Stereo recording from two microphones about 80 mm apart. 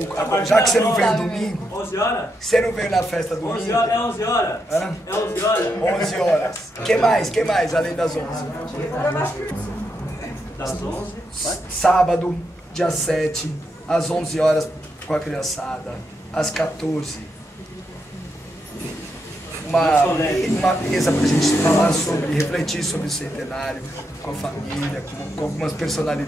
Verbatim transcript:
Agora, já que você não veio domingo, onze horas? Você não veio na festa domingo? onze horas, é onze horas. Hã? É onze horas. onze horas. O que mais? O que mais, além das onze? Das onze? Sábado, dia sete, às onze horas com a criançada, às quatorze. Uma, uma mesa pra gente falar sobre, refletir sobre o centenário, com a família, com, com algumas personalidades.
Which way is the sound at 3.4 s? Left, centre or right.
Left.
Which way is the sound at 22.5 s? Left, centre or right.
Centre.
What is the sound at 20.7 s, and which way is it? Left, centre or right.
Speech, centre.